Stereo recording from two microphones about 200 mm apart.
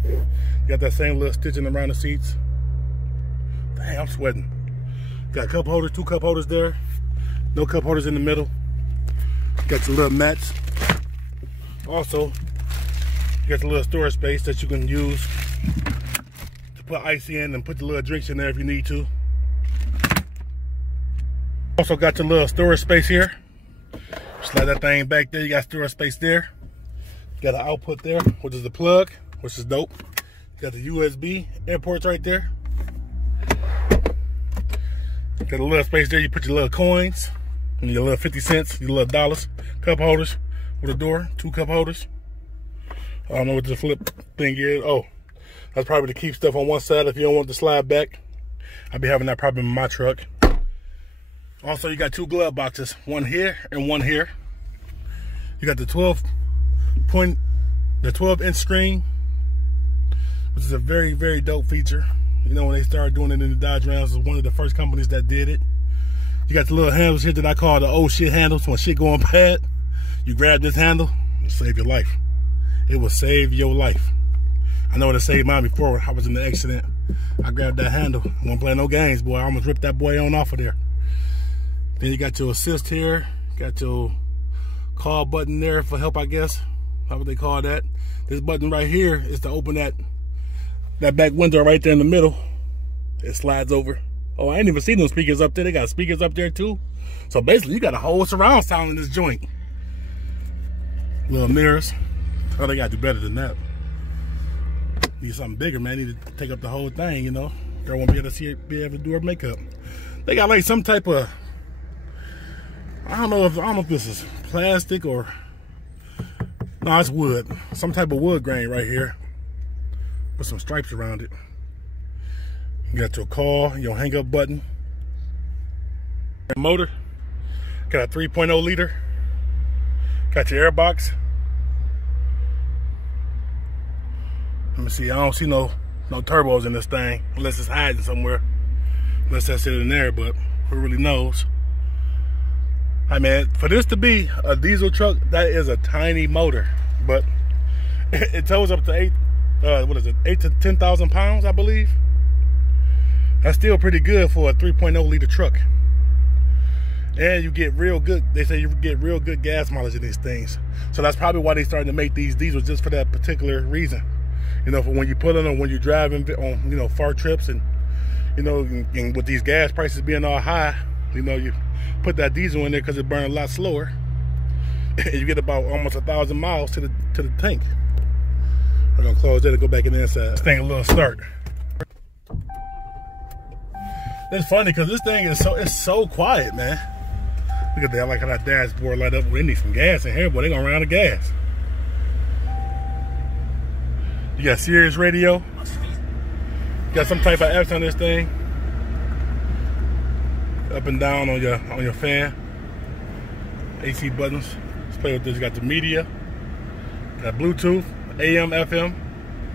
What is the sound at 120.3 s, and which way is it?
Speech, 20° left (ahead or behind).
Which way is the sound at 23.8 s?
Centre (ahead or behind).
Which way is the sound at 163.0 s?
Centre (ahead or behind).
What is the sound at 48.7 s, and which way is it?
Speech, 10° right (ahead or behind).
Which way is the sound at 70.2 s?
35° left (ahead or behind).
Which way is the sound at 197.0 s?
5° left (ahead or behind).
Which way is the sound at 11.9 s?
30° left (ahead or behind).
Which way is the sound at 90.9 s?
45° right (ahead or behind).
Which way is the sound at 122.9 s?
20° left (ahead or behind).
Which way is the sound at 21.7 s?
10° right (ahead or behind).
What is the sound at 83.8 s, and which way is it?
Speech, 45° left (ahead or behind).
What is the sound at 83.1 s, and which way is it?
Speech, 25° left (ahead or behind).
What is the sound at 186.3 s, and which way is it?
Speech, 25° left (ahead or behind).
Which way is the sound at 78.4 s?
35° left (ahead or behind).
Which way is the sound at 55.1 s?
10° left (ahead or behind).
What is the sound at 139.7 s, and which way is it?
Speech, 5° right (ahead or behind).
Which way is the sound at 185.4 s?
40° left (ahead or behind).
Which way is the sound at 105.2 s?
25° left (ahead or behind).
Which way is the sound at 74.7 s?
45° left (ahead or behind).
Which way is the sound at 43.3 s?
5° left (ahead or behind).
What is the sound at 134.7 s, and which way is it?
Speech, 20° right (ahead or behind).